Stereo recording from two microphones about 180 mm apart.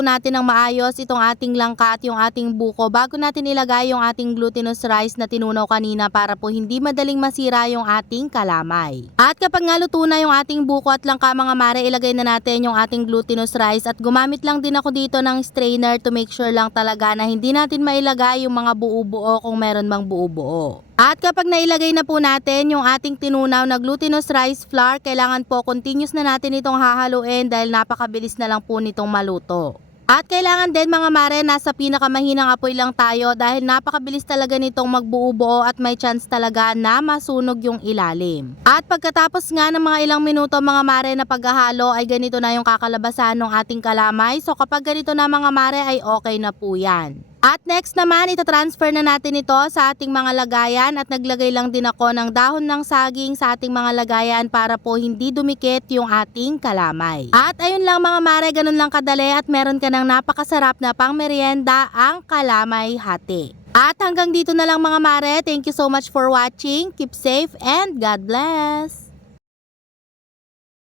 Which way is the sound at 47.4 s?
20° left (ahead or behind).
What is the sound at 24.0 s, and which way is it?
Speech, 20° left (ahead or behind).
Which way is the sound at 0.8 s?
15° left (ahead or behind).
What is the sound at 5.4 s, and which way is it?
Speech, 20° left (ahead or behind).